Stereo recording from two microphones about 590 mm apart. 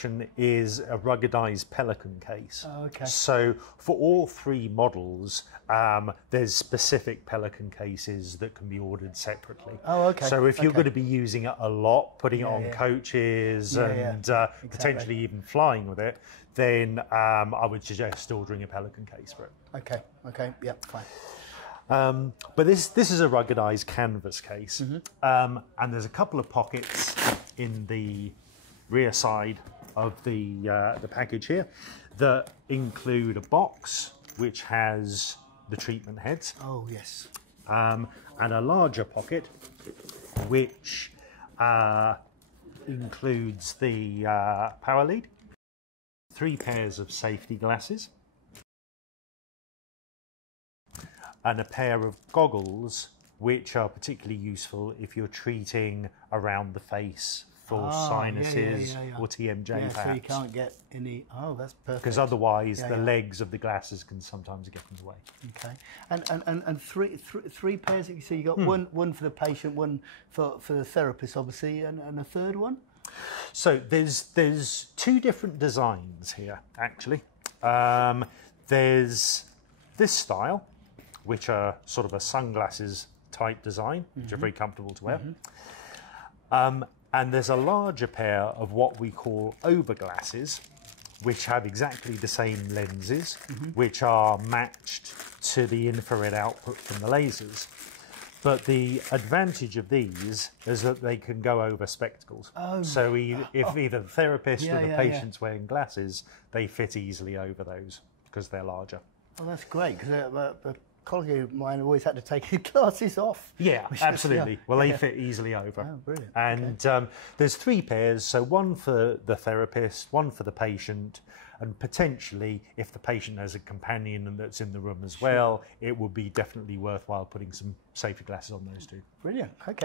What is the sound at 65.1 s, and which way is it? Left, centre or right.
Crumpling, left.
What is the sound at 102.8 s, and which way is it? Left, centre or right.
Speech, left.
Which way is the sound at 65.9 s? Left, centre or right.
Right.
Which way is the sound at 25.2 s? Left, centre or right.
Left.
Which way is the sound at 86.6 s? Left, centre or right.
Left.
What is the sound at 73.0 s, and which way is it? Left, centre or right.
Speech, left.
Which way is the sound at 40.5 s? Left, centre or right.
Left.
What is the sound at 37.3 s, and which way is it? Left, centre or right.
Speech, left.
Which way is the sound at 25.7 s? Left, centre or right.
Left.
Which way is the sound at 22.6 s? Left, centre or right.
Left.